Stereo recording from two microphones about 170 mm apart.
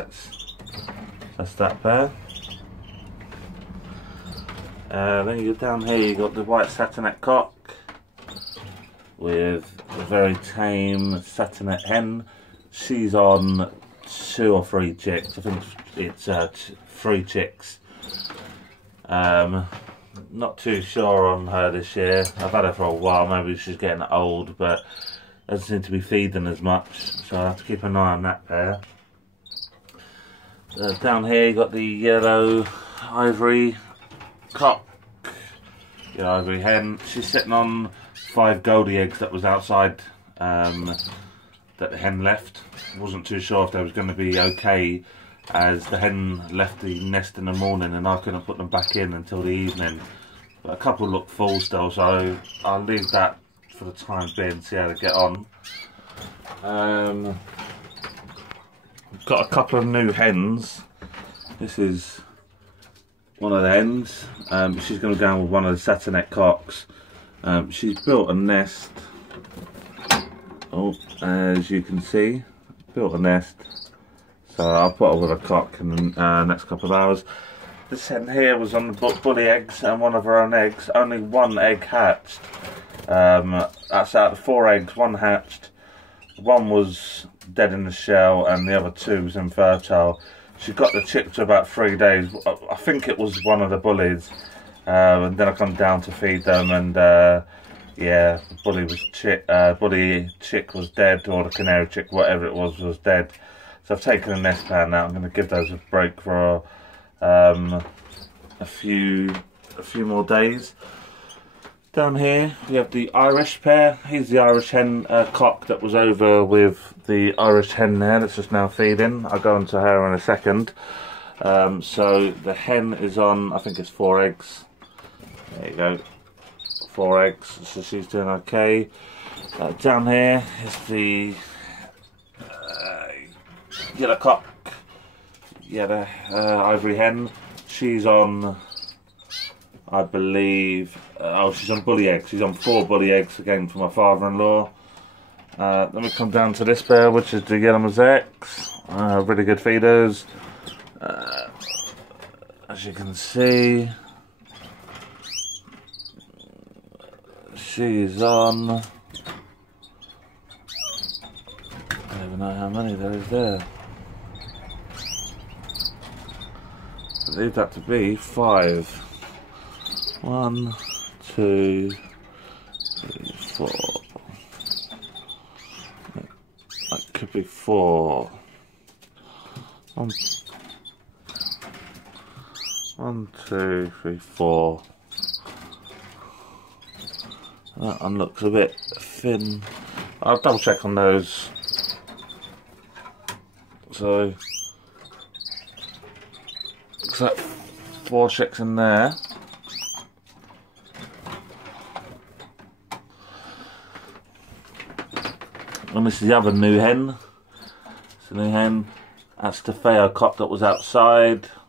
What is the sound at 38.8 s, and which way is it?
Speech, 45° right (ahead or behind).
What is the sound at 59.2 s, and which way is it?
Speech, 40° right (ahead or behind).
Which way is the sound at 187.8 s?
45° right (ahead or behind).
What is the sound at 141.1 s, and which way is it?
Speech, 50° right (ahead or behind).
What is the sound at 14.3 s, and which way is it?
Speech, 40° right (ahead or behind).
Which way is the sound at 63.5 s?
30° right (ahead or behind).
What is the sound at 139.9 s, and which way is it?
Speech, 55° right (ahead or behind).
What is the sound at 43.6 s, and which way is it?
Speech, 40° right (ahead or behind).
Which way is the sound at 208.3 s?
30° right (ahead or behind).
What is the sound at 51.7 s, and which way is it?
Speech, 45° right (ahead or behind).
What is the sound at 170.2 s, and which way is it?
Cricket, 50° right (ahead or behind).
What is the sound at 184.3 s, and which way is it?
Speech, 40° right (ahead or behind).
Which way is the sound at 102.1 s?
35° right (ahead or behind).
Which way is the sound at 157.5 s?
45° right (ahead or behind).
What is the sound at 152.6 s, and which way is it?
Speech, 20° right (ahead or behind).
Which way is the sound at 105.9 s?
30° right (ahead or behind).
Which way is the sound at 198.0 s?
35° right (ahead or behind).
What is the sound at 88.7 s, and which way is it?
Speech, 45° right (ahead or behind).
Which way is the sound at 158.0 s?
40° right (ahead or behind).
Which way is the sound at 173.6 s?
45° right (ahead or behind).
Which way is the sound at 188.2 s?
45° right (ahead or behind).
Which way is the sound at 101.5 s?
25° right (ahead or behind).